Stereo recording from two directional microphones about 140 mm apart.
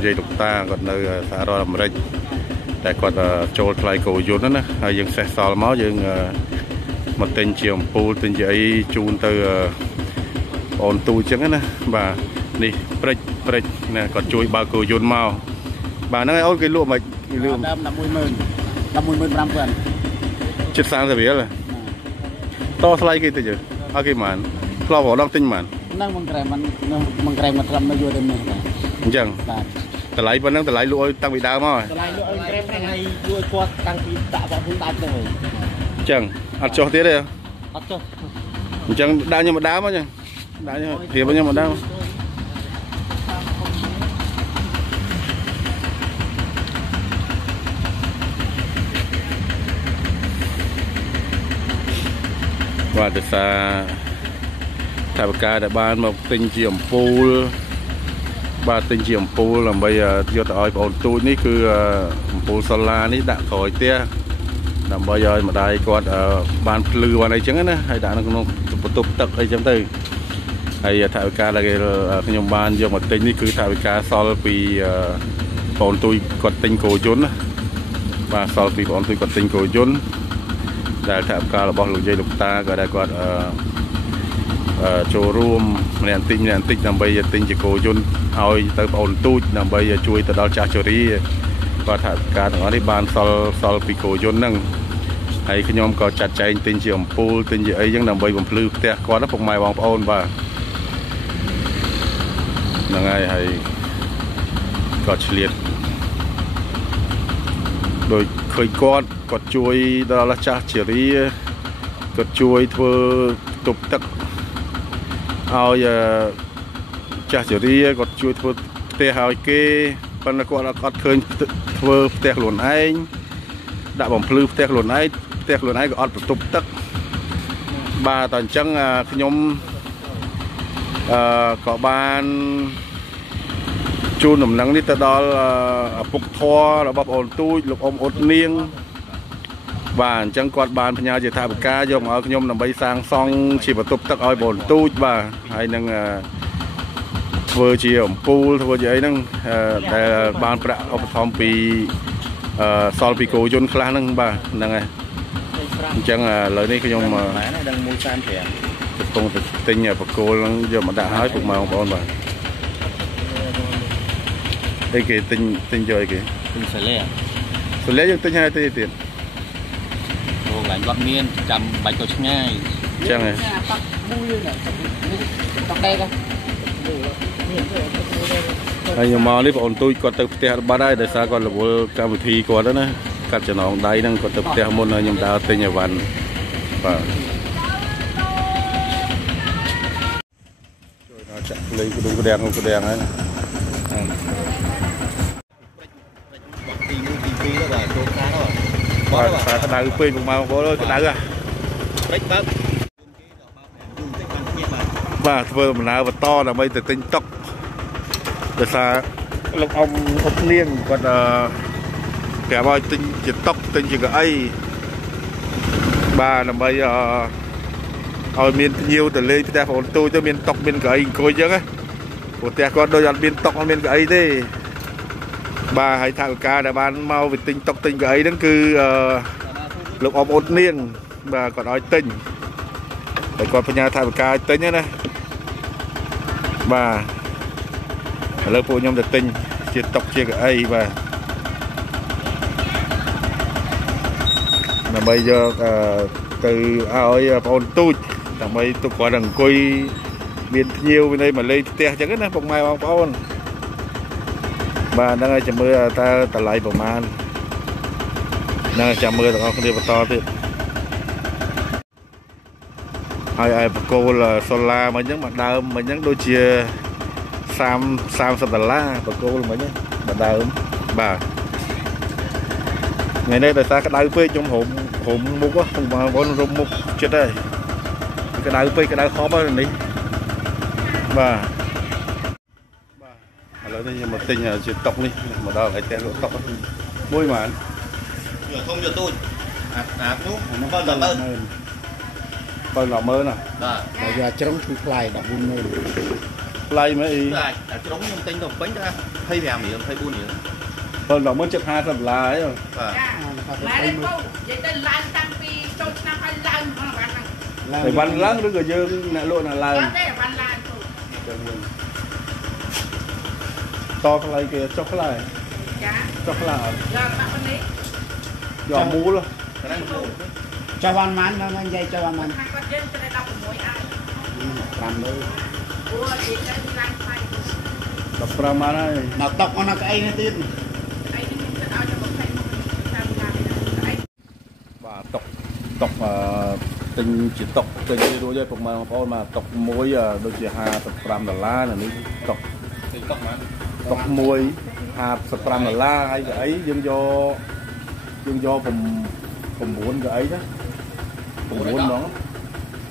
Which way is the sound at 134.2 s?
15° right (ahead or behind).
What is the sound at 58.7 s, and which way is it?
Speech, 30° right (ahead or behind).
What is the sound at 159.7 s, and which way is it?
Speech, 25° right (ahead or behind).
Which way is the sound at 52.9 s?
40° right (ahead or behind).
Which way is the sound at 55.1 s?
35° right (ahead or behind).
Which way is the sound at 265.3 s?
15° right (ahead or behind).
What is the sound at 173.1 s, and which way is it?
Speech, 20° right (ahead or behind).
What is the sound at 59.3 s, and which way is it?
Speech, 10° right (ahead or behind).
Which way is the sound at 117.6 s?
20° right (ahead or behind).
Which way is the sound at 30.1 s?
35° right (ahead or behind).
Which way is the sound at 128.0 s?
25° right (ahead or behind).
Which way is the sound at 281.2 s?
Centre (ahead or behind).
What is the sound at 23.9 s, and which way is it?
Speech, 30° right (ahead or behind).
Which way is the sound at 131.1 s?
20° right (ahead or behind).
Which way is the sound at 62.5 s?
25° right (ahead or behind).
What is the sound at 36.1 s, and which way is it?
Speech, 40° right (ahead or behind).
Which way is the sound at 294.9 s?
40° right (ahead or behind).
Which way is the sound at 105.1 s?
25° right (ahead or behind).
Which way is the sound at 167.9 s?
25° right (ahead or behind).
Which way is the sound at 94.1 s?
20° right (ahead or behind).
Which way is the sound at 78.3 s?
25° right (ahead or behind).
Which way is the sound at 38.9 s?
50° right (ahead or behind).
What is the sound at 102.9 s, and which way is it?
Speech, 25° right (ahead or behind).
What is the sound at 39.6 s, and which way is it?
Speech, 30° right (ahead or behind).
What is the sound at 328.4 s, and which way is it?
A man's voice, 5° left (ahead or behind).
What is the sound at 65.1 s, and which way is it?
Speech, 20° right (ahead or behind).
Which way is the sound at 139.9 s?
20° right (ahead or behind).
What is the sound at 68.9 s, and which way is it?
Speech, 40° right (ahead or behind).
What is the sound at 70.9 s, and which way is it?
Speech, 35° right (ahead or behind).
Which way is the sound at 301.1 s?
5° left (ahead or behind).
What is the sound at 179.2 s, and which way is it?
Speech, 40° right (ahead or behind).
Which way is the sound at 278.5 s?
10° right (ahead or behind).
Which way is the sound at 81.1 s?
20° right (ahead or behind).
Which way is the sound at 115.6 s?
20° right (ahead or behind).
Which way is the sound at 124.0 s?
15° right (ahead or behind).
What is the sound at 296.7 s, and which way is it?
Speech, 15° left (ahead or behind).